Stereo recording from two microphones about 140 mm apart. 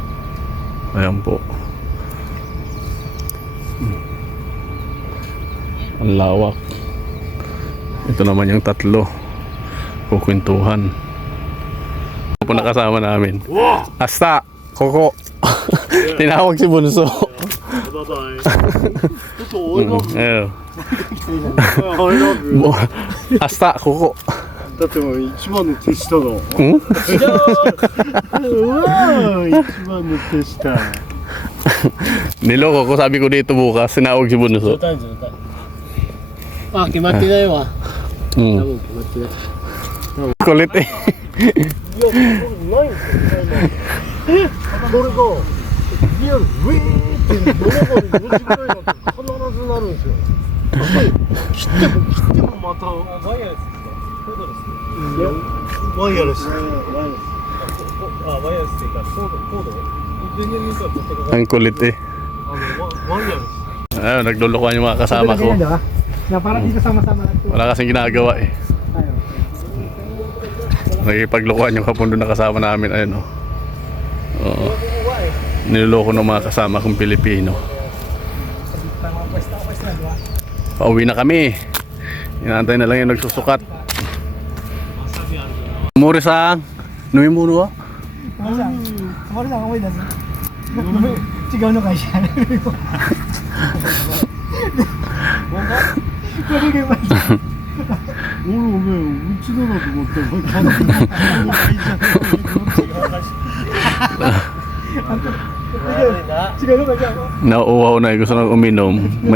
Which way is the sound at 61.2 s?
25° right (ahead or behind).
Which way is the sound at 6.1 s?
50° right (ahead or behind).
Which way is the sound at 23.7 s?
20° right (ahead or behind).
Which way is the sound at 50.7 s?
30° right (ahead or behind).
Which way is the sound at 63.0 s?
15° right (ahead or behind).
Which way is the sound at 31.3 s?
25° right (ahead or behind).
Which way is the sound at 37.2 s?
35° right (ahead or behind).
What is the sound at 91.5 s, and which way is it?
Speech, centre (ahead or behind).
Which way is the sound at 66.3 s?
20° left (ahead or behind).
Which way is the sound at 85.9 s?
5° right (ahead or behind).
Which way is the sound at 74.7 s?
90° left.